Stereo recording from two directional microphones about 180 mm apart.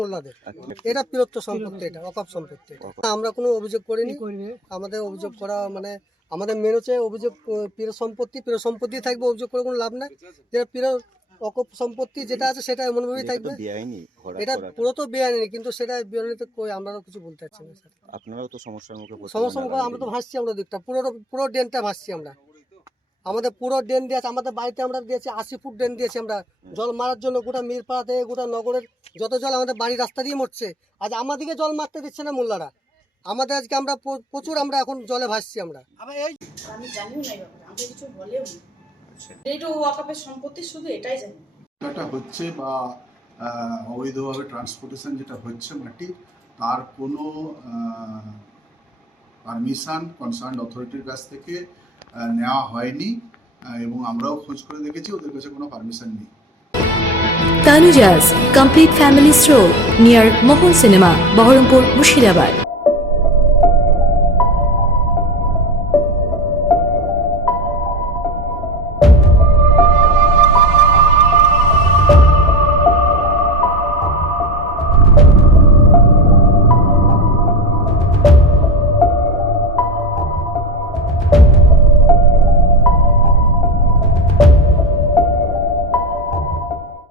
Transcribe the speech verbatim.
এটা পিরত্ব সম্পত্তি, এটা ওয়াকফ সম্পত্তি। আমরা কোনো অভিযোগ করিনি। আমাদের অভিযোগ করা মানে আমাদের মেন হচ্ছে অভিযোগ পীর সম্পত্তি, পীর সম্পত্তি থাকবে, অভিযোগ করে কোনো লাভ নাই। যেটা পীর ওয়াকফ সম্পত্তি যেটা আছে সেটা এমনভাবেই থাকবে। এটা পুরো তো বেআইনি, কিন্তু সেটা বেআইনিতে কই আমরাও কিছু বলতে পারছি না। আপনারাও তো সমস্যার মুখে সমস্যার মুখে আমরা তো ভাসছি, আমরা দিকটা পুরো পুরো ড্রেনটা ভাসছি আমরা। আমাদের পুরো ড্রেন দিয়েছে, আমাদের বাড়িতে আমরা দিয়েছি আশি ফুট ড্রেন দিয়েছি আমরা জল মারার জন্য। গোটা মিরপাড়া থেকে গোটা নগরের যত জল আমাদের বাড়ির রাস্তা দিয়ে মরছে। আজ আমাদেরকে জল মারতে দিচ্ছে না মোল্লারা। আমাদের আজকে আমরা প্রচুর আমরা এখন জলে ভাসছি আমরা। আমি জানি না আমরা কিছু বলেও এটা ওয়াকফের সম্পত্তি, শুধু এটাই জানি। এটা হচ্ছে বা অবৈধভাবে ট্রান্সপোর্টেশন যেটা হচ্ছে মাটি, তার কোনো পারমিশন কনসার্ন অথরিটির কাছ থেকে নেওয়া হয়নি এবং আমরাও খোঁজ করে দেখেছি, ওদের কাছে কোনো পারমিশন নেই। Tanuja's complete family store near মোহন সিনেমা, বহরমপুর, মুর্শিদাবাদ।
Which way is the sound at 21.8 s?
Centre (ahead or behind).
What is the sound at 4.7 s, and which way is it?
A man's voice, 5° left (ahead or behind).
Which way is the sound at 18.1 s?
45° right (ahead or behind).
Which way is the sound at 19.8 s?
Centre (ahead or behind).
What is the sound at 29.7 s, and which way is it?
Speech, 5° left (ahead or behind).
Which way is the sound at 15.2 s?
Centre (ahead or behind).